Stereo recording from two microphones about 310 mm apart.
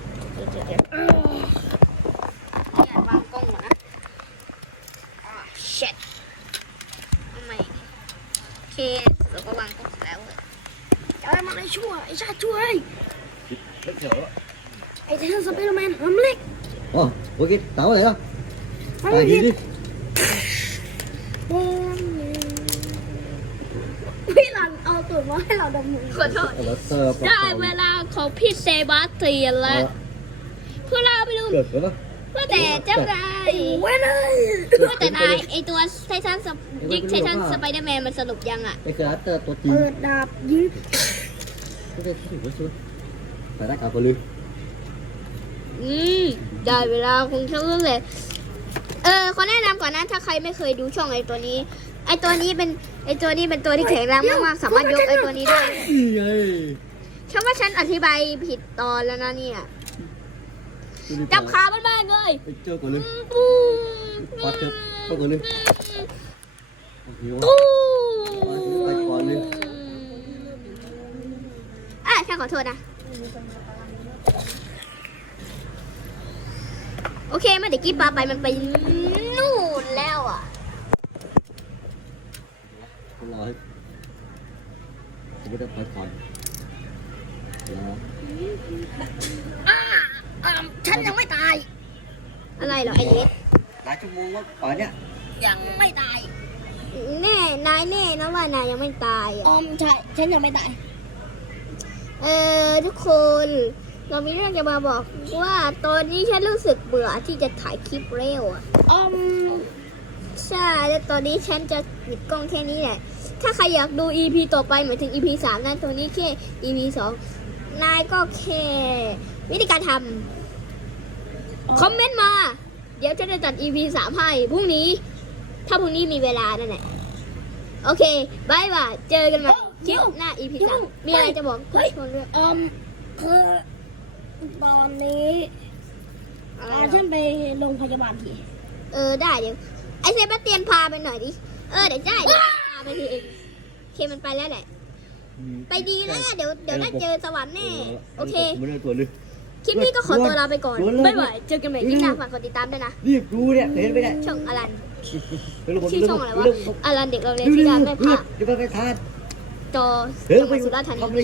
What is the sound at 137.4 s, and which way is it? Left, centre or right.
Speech, right.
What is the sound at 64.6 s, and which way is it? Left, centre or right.
Children playing, centre.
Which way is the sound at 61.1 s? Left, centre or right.
Centre.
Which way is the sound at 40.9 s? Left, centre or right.
Centre.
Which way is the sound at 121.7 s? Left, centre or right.
Centre.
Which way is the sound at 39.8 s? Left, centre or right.
Right.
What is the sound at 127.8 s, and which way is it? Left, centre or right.
A child's voice, centre.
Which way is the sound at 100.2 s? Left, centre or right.
Right.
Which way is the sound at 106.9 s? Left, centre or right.
Centre.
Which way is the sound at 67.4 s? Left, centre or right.
Centre.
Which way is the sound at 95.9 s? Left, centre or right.
Right.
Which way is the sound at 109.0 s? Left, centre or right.
Right.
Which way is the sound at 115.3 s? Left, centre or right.
Centre.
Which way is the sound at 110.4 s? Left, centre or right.
Centre.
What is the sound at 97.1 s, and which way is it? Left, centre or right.
A child's voice, centre.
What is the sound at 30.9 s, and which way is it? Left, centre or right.
A woman's voice, centre.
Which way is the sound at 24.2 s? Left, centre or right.
Centre.